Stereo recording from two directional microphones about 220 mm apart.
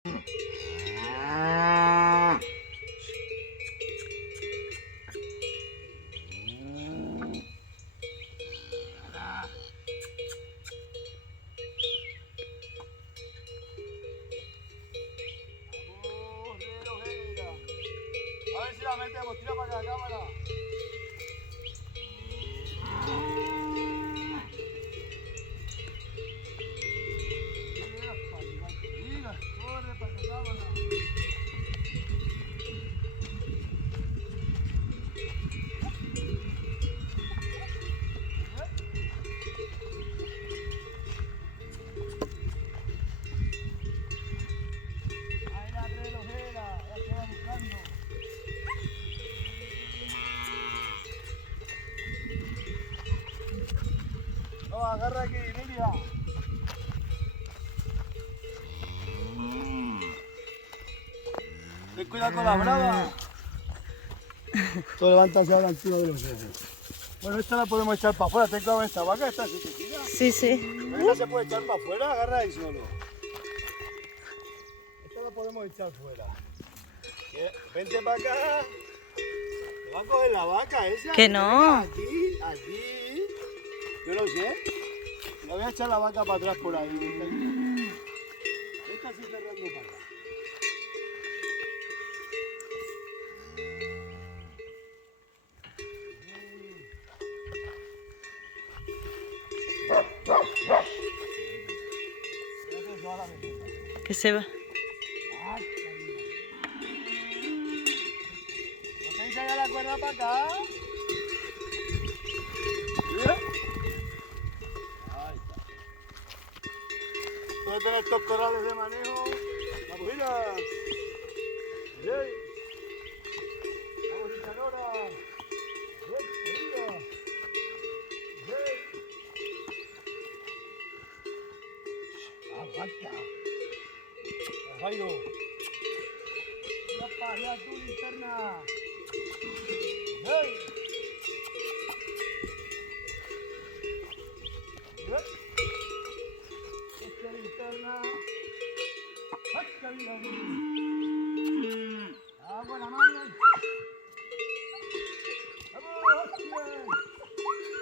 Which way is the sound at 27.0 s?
55° right (ahead or behind).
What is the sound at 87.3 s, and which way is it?
Livestock, 55° right (ahead or behind).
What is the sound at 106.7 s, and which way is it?
Cowbell, 25° right (ahead or behind).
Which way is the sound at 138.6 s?
10° right (ahead or behind).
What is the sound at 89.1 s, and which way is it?
Cowbell, 25° right (ahead or behind).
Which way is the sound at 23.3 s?
30° right (ahead or behind).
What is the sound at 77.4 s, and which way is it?
Speech, 40° right (ahead or behind).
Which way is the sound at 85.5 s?
20° right (ahead or behind).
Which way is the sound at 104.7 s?
50° right (ahead or behind).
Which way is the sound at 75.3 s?
45° right (ahead or behind).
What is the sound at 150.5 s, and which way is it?
Livestock, 30° right (ahead or behind).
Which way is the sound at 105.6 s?
55° right (ahead or behind).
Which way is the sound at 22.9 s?
45° right (ahead or behind).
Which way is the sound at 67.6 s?
5° right (ahead or behind).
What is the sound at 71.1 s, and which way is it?
Speech, 20° right (ahead or behind).